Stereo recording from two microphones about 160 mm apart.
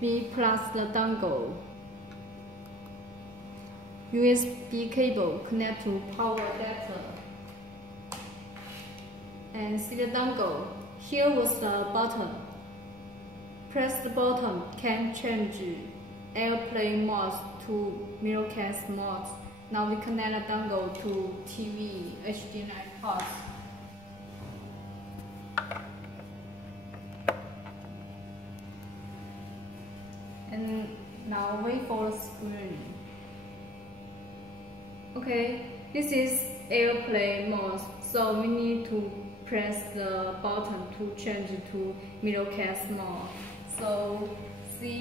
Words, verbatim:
B plus the dongle. U S B cable connect to power adapter. And see the dongle. Here was the button. Press the button can change airplane mode to mirrorcast mode. Now we connect the dongle to T V H D M I ports. And now wait for the screen. Okay, this is airplane mode, so we need to press the button to change to mirrorcast mode. So see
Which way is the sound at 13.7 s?
55° right (ahead or behind).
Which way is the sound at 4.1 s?
55° right (ahead or behind).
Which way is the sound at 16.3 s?
55° right (ahead or behind).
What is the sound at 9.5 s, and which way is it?
A woman's voice, 55° right (ahead or behind).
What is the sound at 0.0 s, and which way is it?
A woman's voice, 55° right (ahead or behind).